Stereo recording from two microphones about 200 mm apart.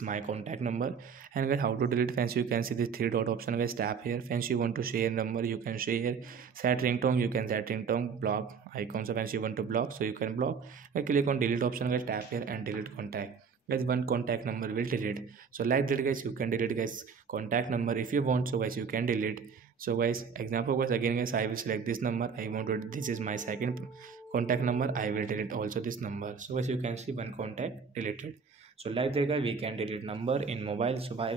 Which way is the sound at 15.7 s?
45° right (ahead or behind).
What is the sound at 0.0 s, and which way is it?
Speech, 40° right (ahead or behind).